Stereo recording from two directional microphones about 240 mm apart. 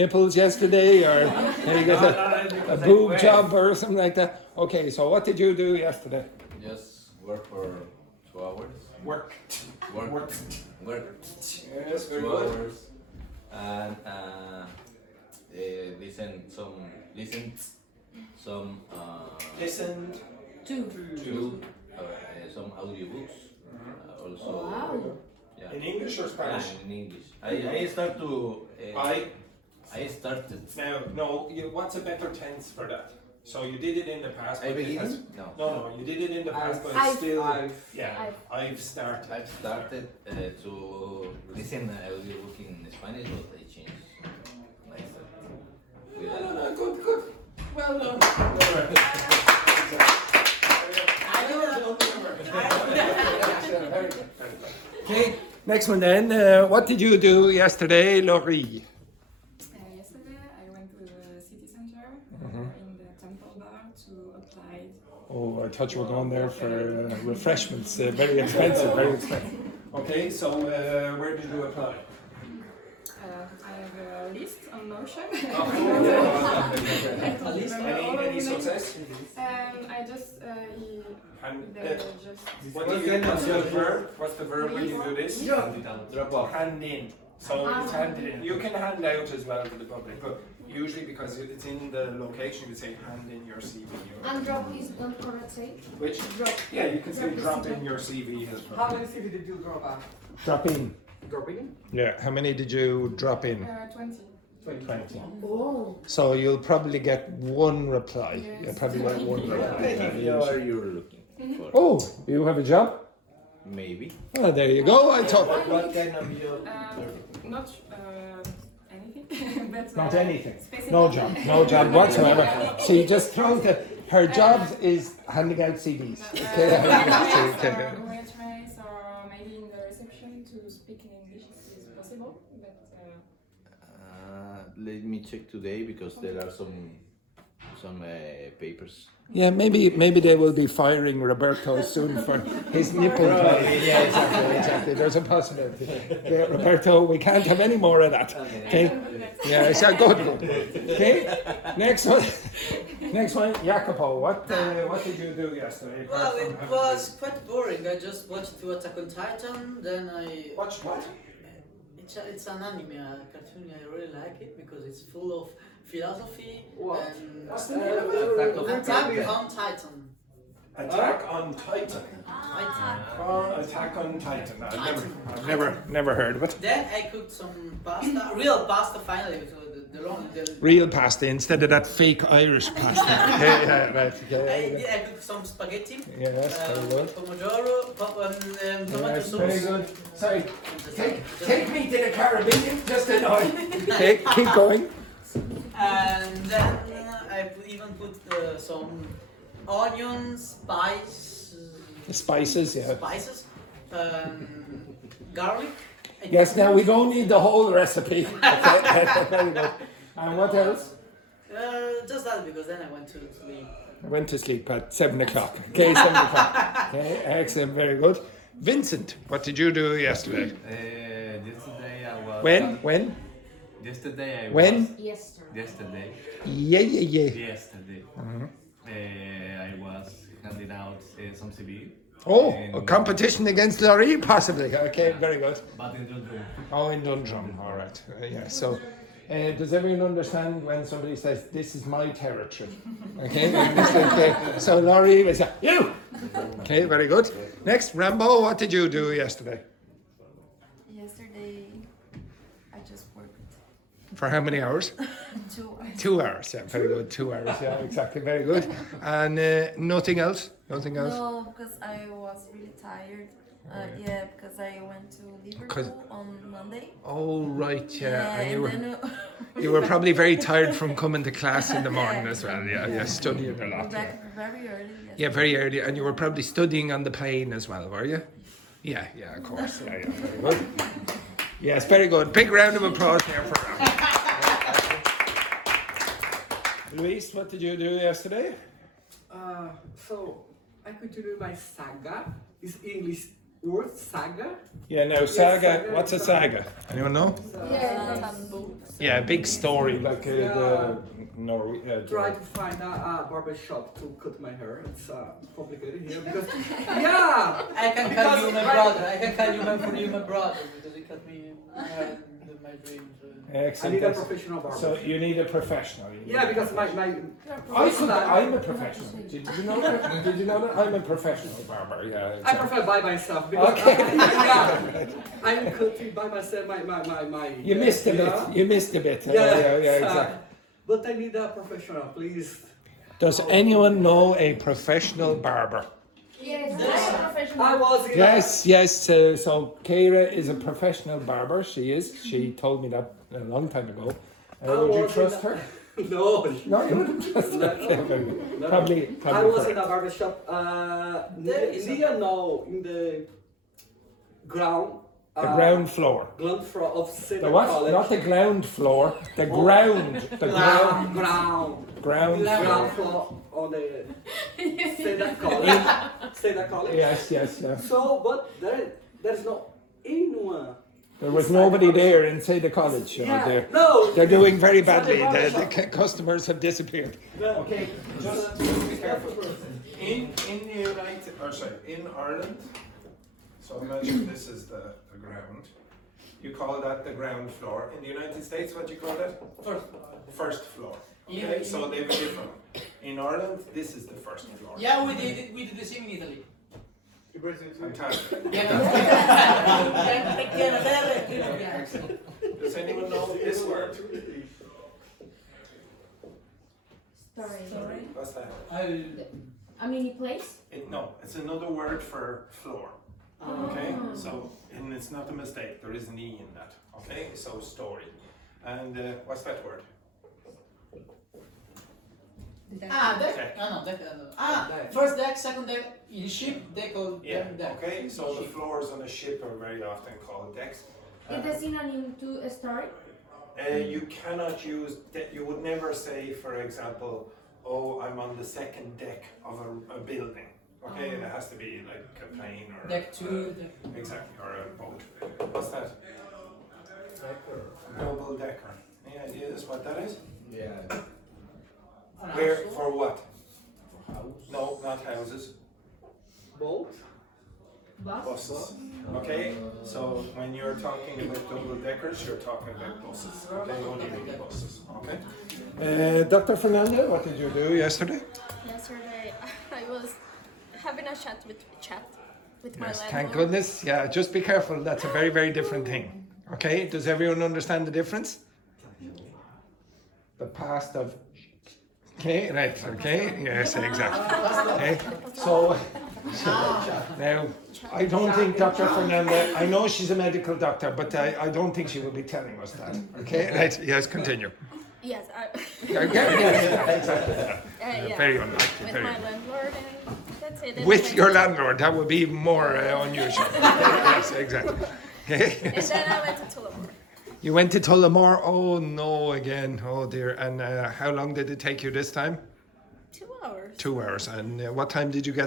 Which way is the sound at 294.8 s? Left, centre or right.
Left.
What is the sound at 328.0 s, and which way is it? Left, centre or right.
Speech, left.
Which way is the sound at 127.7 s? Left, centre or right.
Centre.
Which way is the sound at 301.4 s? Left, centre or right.
Left.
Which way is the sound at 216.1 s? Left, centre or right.
Centre.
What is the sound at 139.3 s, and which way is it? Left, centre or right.
A man's voice, left.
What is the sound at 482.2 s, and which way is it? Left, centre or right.
Speech, centre.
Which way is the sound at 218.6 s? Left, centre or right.
Centre.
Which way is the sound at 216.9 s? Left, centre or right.
Left.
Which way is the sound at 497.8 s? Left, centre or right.
Centre.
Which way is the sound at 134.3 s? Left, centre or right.
Centre.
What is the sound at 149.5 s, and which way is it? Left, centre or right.
Speech, centre.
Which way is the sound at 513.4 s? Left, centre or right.
Centre.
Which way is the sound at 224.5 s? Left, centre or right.
Centre.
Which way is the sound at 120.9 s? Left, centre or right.
Left.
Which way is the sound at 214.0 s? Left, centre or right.
Left.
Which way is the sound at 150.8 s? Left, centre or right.
Left.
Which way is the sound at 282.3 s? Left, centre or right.
Centre.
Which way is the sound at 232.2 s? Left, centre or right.
Centre.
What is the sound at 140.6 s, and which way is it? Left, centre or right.
Speech, left.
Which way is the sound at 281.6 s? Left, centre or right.
Left.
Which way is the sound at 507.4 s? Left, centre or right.
Centre.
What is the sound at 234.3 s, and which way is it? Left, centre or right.
A woman's voice, centre.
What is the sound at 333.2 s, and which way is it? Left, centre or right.
Speech, left.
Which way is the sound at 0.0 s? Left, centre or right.
Left.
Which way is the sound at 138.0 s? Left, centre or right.
Centre.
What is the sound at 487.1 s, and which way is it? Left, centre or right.
Speech, centre.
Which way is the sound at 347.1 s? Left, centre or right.
Left.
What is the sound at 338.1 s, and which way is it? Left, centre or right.
Speech, left.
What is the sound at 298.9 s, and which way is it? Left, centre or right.
Speech, centre.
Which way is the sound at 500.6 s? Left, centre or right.
Centre.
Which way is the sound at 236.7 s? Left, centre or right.
Centre.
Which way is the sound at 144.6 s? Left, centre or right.
Left.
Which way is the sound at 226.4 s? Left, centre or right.
Centre.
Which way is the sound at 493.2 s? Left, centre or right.
Centre.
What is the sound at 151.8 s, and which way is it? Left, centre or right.
Speech, left.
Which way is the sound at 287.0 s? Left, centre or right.
Left.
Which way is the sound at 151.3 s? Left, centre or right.
Centre.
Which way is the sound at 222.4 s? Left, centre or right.
Centre.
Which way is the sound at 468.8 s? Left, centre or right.
Centre.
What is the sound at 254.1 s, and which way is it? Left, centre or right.
Speech, centre.